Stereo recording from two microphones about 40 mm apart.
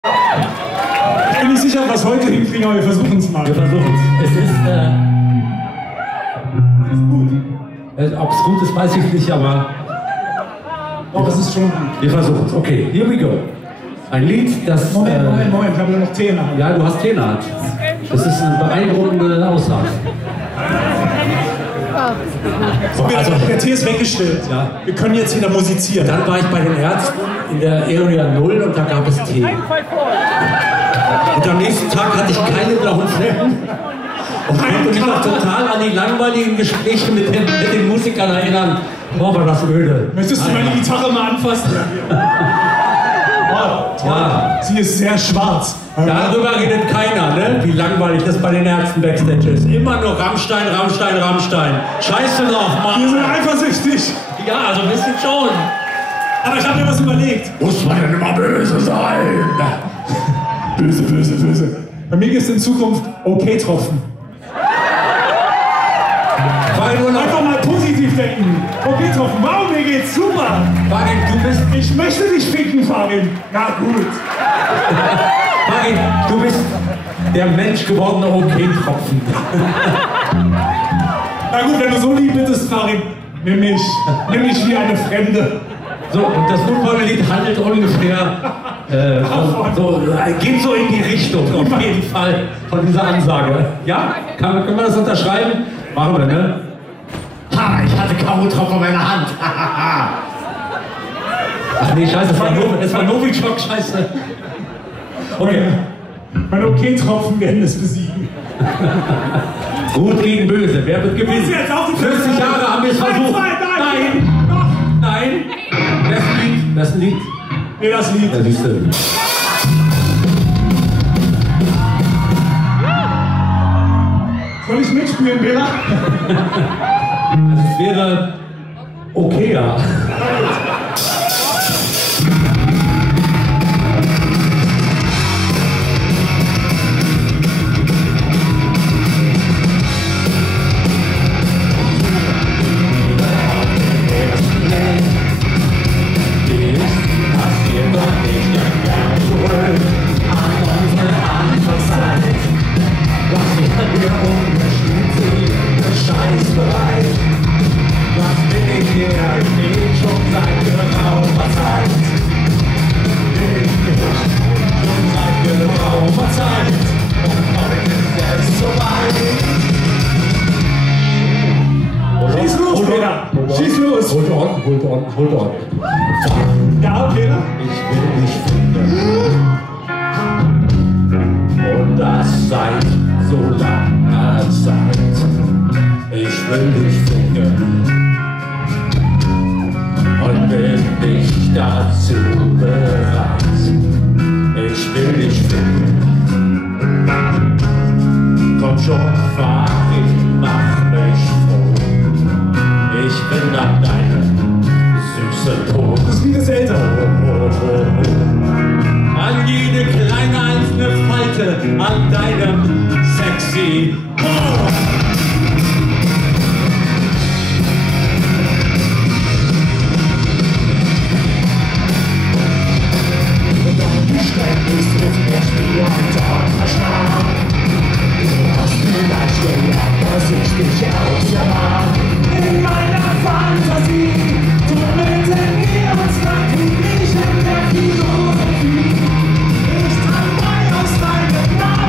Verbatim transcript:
Ich bin nicht sicher, was heute hinkriegen, aber wir versuchen es mal. Wir versuchen es. Es ist, äh, es ist gut. Ob es gut ist, weiß ich nicht, aber... Doch, es ist schon gut. Wir versuchen es. Okay, here we go. Ein Lied, das... Moment, äh, Moment, Moment, ich habe nur noch Tee in der Hand. Ja, du hast Tee in der Hand. Das ist eine beeindruckende Aussage. So, also, der Tee ist weggestellt. Ja. Wir können jetzt wieder musizieren. Dann war ich bei den Ärzten in der Area null und da gab es Tee. Und am nächsten Tag hatte ich keine blauen Flecken. Und konnte mich noch total an die langweiligen Gespräche mit den, mit den Musikern erinnern. Boah, war das öde. Möchtest du meine Gitarre mal anfassen? Oh, toll. Ja. Sie ist sehr schwarz. Darüber redet keiner, ne? Wie langweilig das bei den Ärzten Backstage ist. Immer nur Rammstein, Rammstein, Rammstein. Scheiße drauf, Mann. Wir sind eifersüchtig. Ja, also ein bisschen schon. Aber ich hab mir was überlegt. Muss man denn immer böse sein? Böse, böse, böse. Bei mir gibt es in Zukunft Okay-Tropfen. Einfach mal positiv denken. Okay-Tropfen, wow, mir geht's super. Farin, du bist... Ich möchte dich ficken, Farin. Na gut. Farin, du bist der menschgewordene Okay-Tropfen. Na gut, wenn du so lieb bittest, Farin, nimm mich. Nimm mich wie eine Fremde. So, und das Fußballlied handelt ungefähr, äh, von, so, geht so in die Richtung, auf jeden Fall, von dieser Ansage. Ja? Kann, können wir das unterschreiben? Machen wir, ne? Ha, ich hatte K O-Tropfen in meiner Hand. Ach nee, scheiße, es war, no, es war Novichok, scheiße. Okay. Mein Okay-Tropfen werden es besiegen. Gut gegen böse, wer wird gewinnen? fünfzig Jahre haben wir es versucht. Nein, nein, nein. Nein. Wessen Lied? Wessen Lied? Nee, das Lied. Ja, siehst du. Soll ich mitspielen, Bela? Also es wäre okay, ja. Schieß los! Hold on, hold on, hold on. Ja, Peter? Ich will dich finden. Und das seit so langer Zeit. Ich will dich finden. Und bin nicht dazu bereit. Ich will dich finden. Komm schon, fahr ich, mach mich froh. Ich bin an deinem süßen Tod. Das Lied ist älter. Oh, oh, oh, oh. An jede kleine einzelne Falte an deinem sexy Po. Und dann die Ständig trifft mich wie ein Donnerschlag. Du hast vielleicht gelernt, dass ich dich ausjammer. In meiner Fantasie, du mitten mir uns lang, du mich in der Philosophie. Ich trank Wein aus deinem Namen.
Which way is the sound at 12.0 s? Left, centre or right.
Centre.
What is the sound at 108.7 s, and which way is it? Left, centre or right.
A man's voice, centre.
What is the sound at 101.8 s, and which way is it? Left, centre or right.
A man's voice, centre.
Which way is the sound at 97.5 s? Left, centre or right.
Centre.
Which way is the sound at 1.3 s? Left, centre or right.
Centre.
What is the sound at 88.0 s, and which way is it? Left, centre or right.
A man's voice, centre.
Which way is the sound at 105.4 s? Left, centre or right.
Centre.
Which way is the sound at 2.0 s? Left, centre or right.
Centre.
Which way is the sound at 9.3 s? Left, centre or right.
Centre.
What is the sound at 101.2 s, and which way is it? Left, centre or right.
Chatter, centre.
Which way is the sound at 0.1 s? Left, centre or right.
Centre.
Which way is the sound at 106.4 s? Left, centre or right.
Centre.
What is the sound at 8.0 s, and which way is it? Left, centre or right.
A man's voice, centre.